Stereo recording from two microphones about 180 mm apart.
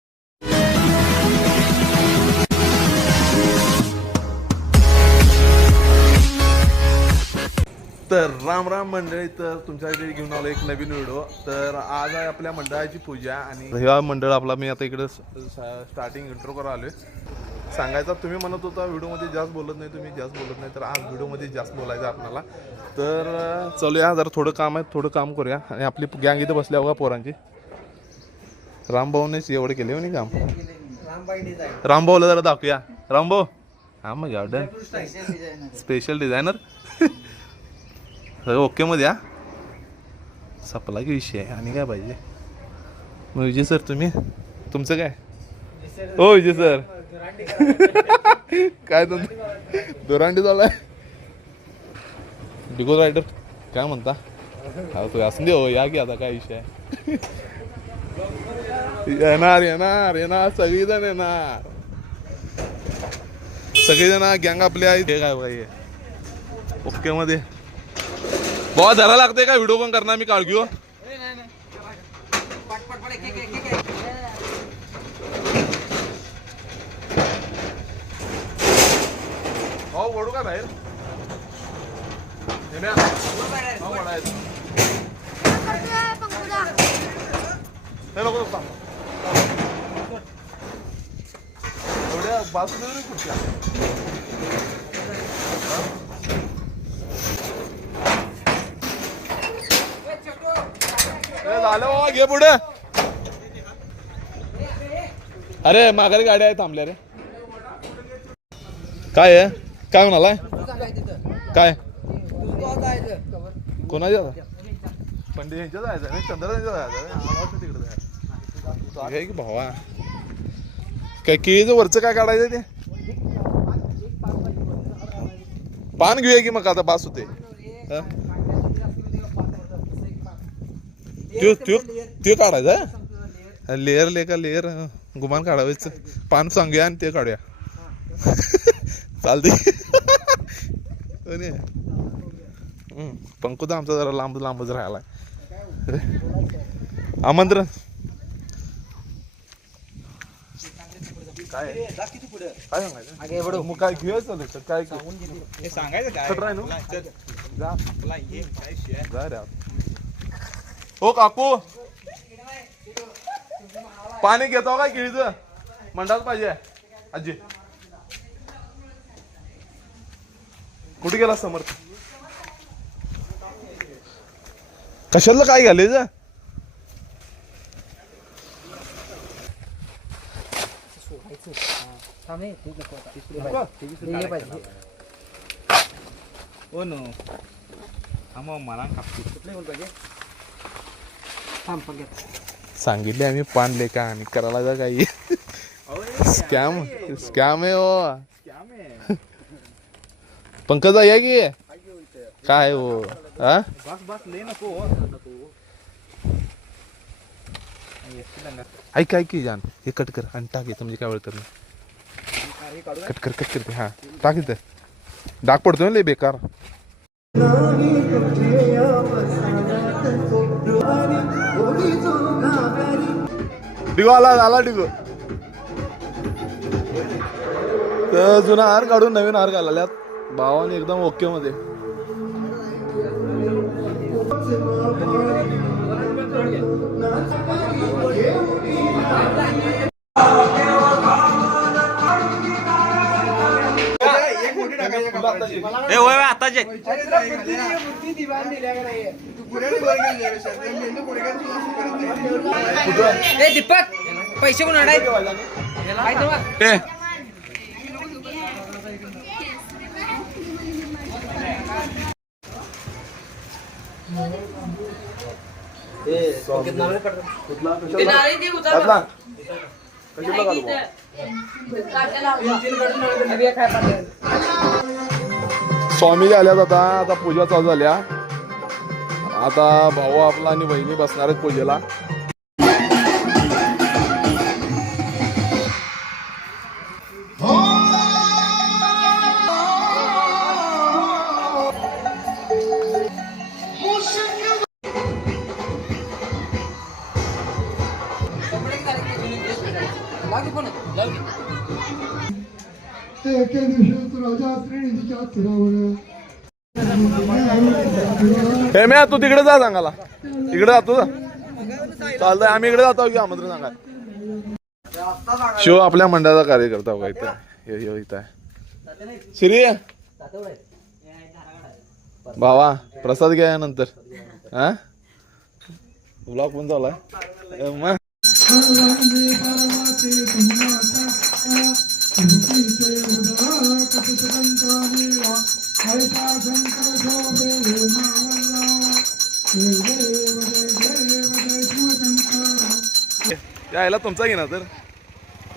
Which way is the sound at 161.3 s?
10° right (ahead or behind).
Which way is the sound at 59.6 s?
45° left (ahead or behind).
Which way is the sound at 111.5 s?
40° left (ahead or behind).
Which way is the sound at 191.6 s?
Centre (ahead or behind).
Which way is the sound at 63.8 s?
50° left (ahead or behind).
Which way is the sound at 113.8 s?
35° left (ahead or behind).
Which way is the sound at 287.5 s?
50° left (ahead or behind).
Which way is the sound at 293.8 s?
45° left (ahead or behind).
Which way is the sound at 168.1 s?
5° right (ahead or behind).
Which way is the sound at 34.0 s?
5° right (ahead or behind).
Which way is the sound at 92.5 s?
5° right (ahead or behind).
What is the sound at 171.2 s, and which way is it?
Speech, centre (ahead or behind).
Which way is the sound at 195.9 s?
5° left (ahead or behind).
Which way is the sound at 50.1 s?
25° left (ahead or behind).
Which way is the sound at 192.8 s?
20° left (ahead or behind).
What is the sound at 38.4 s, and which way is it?
A man's voice, centre (ahead or behind).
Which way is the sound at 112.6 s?
40° left (ahead or behind).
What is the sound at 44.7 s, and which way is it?
A man's voice, centre (ahead or behind).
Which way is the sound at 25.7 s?
10° left (ahead or behind).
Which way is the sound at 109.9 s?
45° left (ahead or behind).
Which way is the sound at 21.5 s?
5° left (ahead or behind).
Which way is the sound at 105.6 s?
45° left (ahead or behind).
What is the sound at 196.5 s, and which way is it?
Speech, 20° left (ahead or behind).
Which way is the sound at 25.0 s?
30° right (ahead or behind).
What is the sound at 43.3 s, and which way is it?
Speech, 25° right (ahead or behind).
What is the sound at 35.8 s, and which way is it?
Speech, 10° right (ahead or behind).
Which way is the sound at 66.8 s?
Centre (ahead or behind).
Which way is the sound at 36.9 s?
10° right (ahead or behind).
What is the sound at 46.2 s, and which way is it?
A man's voice, 10° right (ahead or behind).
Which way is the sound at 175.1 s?
35° left (ahead or behind).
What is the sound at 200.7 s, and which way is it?
Speech, 20° left (ahead or behind).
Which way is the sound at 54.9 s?
40° left (ahead or behind).